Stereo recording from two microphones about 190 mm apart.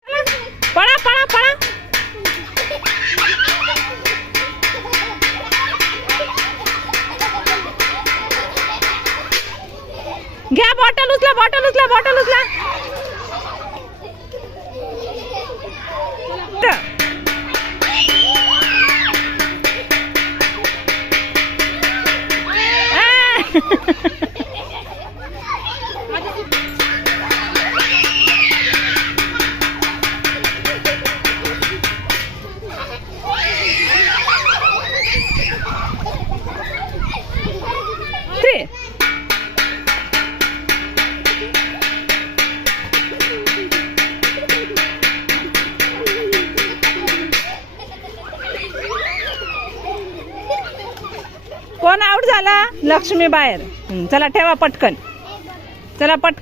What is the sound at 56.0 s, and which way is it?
Speech, 10° right (ahead or behind).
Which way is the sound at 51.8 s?
15° right (ahead or behind).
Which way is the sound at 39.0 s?
60° right (ahead or behind).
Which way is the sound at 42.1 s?
65° right (ahead or behind).